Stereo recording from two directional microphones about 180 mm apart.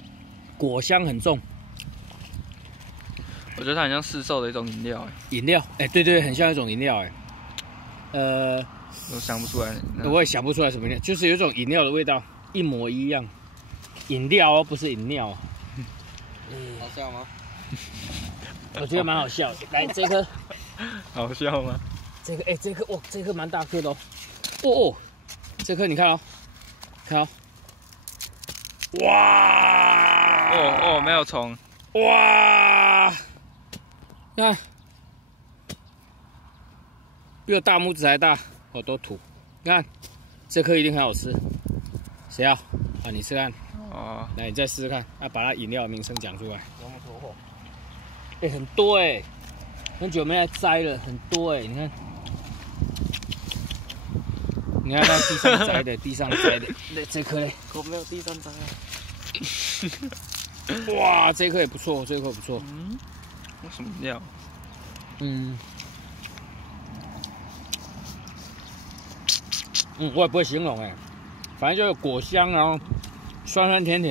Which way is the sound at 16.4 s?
40° right (ahead or behind).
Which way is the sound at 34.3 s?
45° right (ahead or behind).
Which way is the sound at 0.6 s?
50° right (ahead or behind).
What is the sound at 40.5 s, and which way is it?
Speech, 50° right (ahead or behind).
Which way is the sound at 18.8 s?
30° right (ahead or behind).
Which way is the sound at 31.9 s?
50° right (ahead or behind).